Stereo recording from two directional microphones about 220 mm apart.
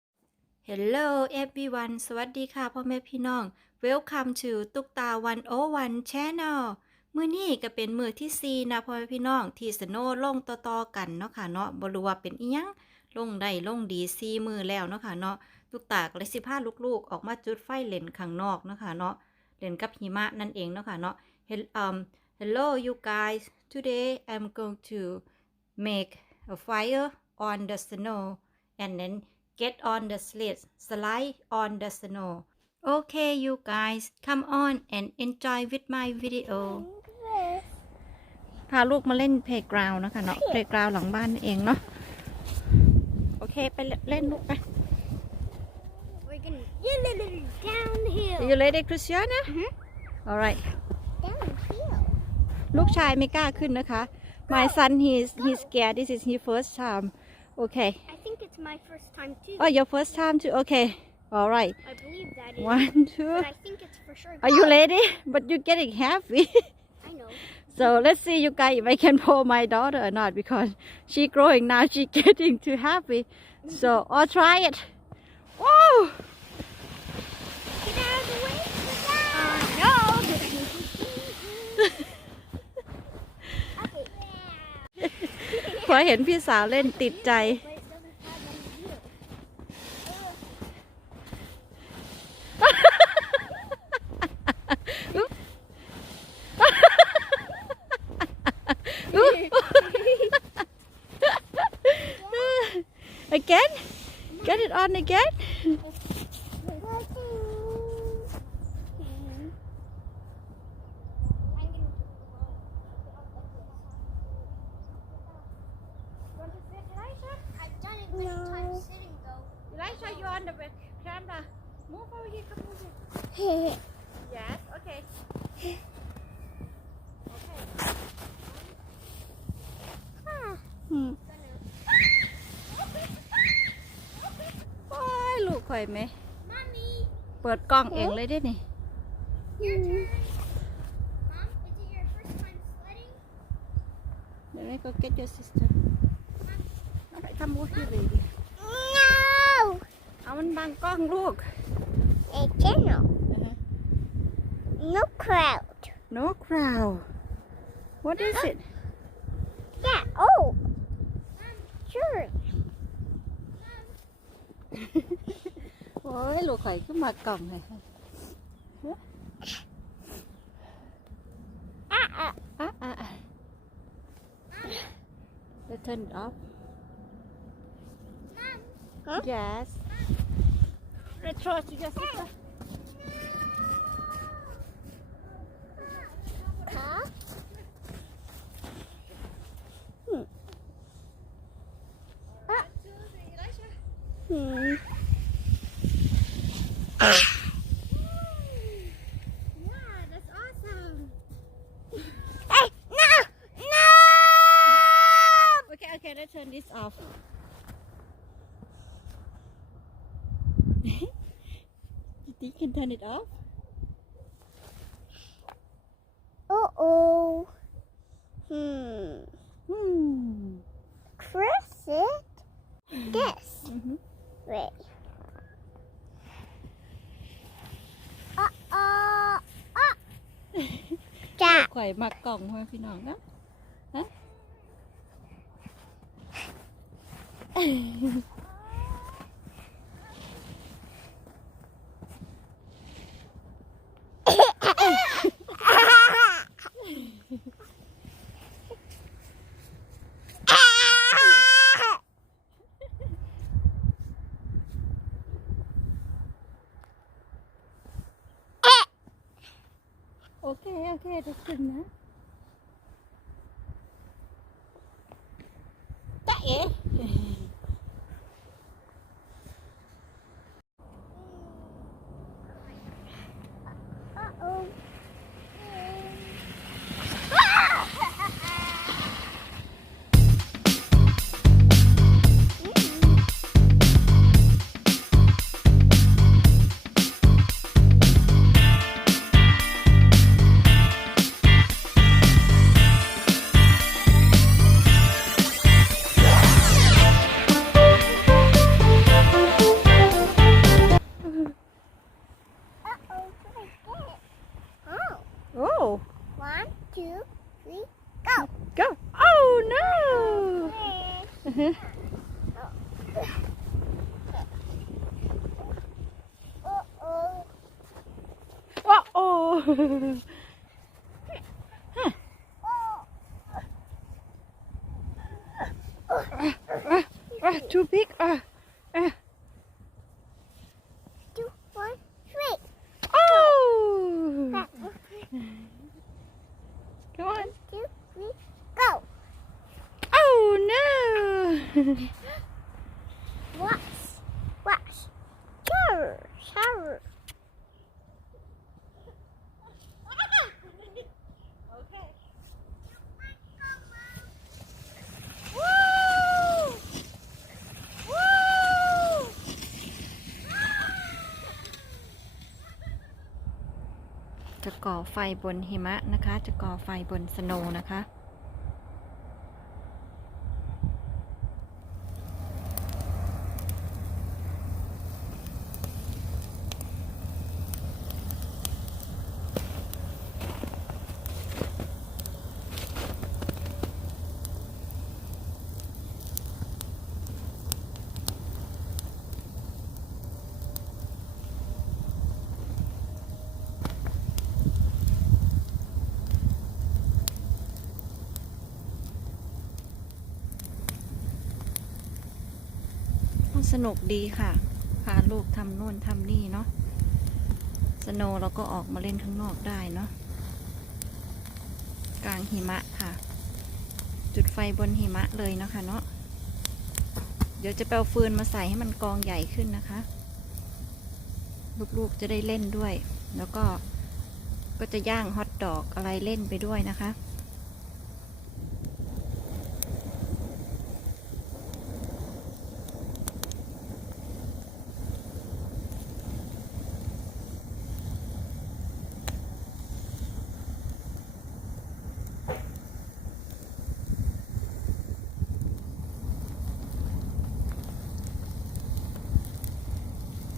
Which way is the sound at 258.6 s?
Centre (ahead or behind).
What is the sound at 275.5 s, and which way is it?
Dog, 10° right (ahead or behind).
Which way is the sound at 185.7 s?
40° right (ahead or behind).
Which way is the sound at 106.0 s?
30° left (ahead or behind).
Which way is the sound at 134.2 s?
40° left (ahead or behind).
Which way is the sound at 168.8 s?
15° left (ahead or behind).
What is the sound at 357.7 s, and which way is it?
Vehicle, 5° right (ahead or behind).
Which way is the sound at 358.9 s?
20° left (ahead or behind).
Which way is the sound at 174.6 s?
5° right (ahead or behind).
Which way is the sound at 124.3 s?
5° right (ahead or behind).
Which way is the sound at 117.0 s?
15° right (ahead or behind).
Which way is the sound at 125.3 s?
25° left (ahead or behind).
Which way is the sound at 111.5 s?
20° right (ahead or behind).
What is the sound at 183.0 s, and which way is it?
Cat, 30° right (ahead or behind).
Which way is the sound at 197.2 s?
15° left (ahead or behind).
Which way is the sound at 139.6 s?
45° right (ahead or behind).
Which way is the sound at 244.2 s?
5° left (ahead or behind).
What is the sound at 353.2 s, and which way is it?
Crow, 55° left (ahead or behind).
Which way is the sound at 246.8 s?
25° left (ahead or behind).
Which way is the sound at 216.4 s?
10° right (ahead or behind).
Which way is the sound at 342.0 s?
25° right (ahead or behind).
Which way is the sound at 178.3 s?
45° right (ahead or behind).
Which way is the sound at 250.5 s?
Centre (ahead or behind).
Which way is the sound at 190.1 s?
5° left (ahead or behind).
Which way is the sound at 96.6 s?
5° right (ahead or behind).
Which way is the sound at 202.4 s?
5° left (ahead or behind).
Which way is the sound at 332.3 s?
5° right (ahead or behind).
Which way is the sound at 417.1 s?
Centre (ahead or behind).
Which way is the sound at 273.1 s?
5° right (ahead or behind).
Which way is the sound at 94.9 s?
Centre (ahead or behind).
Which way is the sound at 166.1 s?
20° left (ahead or behind).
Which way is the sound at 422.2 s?
Centre (ahead or behind).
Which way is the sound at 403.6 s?
5° right (ahead or behind).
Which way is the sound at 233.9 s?
25° left (ahead or behind).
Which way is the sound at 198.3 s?
45° left (ahead or behind).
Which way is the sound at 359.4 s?
35° left (ahead or behind).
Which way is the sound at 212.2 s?
25° left (ahead or behind).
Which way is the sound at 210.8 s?
25° left (ahead or behind).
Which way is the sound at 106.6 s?
20° left (ahead or behind).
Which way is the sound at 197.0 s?
5° right (ahead or behind).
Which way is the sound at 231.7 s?
25° left (ahead or behind).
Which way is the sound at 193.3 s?
40° right (ahead or behind).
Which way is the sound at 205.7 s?
35° left (ahead or behind).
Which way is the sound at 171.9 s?
5° right (ahead or behind).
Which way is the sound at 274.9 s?
10° right (ahead or behind).